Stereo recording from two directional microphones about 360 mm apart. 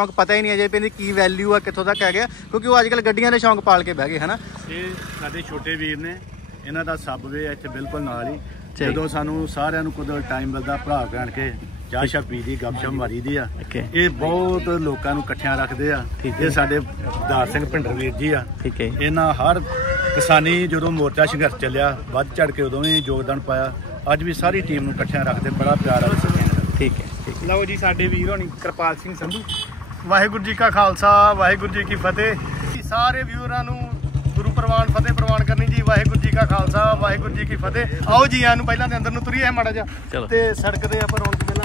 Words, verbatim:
शौक पता ही नहीं अजे भी की वैल्यू है कितों तक है क्योंकि वो अजकल गड्डियां दे शौक पाल के बह गए है ना। ये साडे छोटे वीर ने इन्हां दा सबवे इत्थे बिल्कुल नाल ही जदों सानू सारिआं नूं कुछ टाइम मिलदा भरा भैन के चाह शाह पी दी गपशप मारी दी आ। ये बहुत लोगों नूं इकट्ठियां रखदे आ। ये साडे दार सिंह भिंडर वीर जी आ। इन्हां हर किसानी जदों मोर्चा संघर्ष चलिया वध चढ़ के उदों भी योगदान पाया। अज भी सारी टीम नूं इकट्ठियां रखदे बड़ा प्यार आ। ठीक है लो जी साडे वीर होनी कृपाल सिंह संधू। वाहिगुरू जी का खालसा वाहिगुरू जी की फतेह। सारे व्यूअरां नूं गुरु प्रवान फतेह प्रवान करनी जी। वाहिगुरू जी का खालसा वाहिगुरू जी की फतेह। आओ जी आनू पहला अंदर नूं तुरीए माड़ा जा ते सड़क ते आपां रौनक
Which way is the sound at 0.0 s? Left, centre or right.
Centre.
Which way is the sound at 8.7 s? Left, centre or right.
Centre.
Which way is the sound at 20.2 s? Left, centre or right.
Centre.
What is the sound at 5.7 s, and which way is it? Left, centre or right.
Speech, centre.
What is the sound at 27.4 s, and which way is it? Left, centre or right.
Speech, left.